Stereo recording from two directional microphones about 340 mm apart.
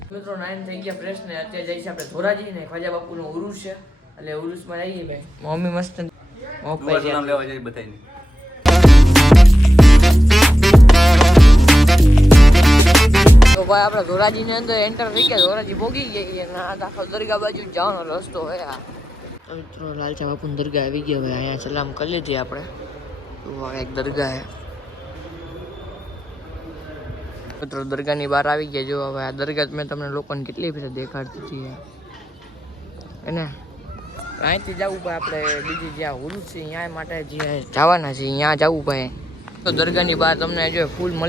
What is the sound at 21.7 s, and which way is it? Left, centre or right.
Speech, centre.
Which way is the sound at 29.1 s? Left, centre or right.
Centre.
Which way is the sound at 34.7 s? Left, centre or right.
Centre.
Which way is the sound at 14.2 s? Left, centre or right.
Centre.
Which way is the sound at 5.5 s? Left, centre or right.
Centre.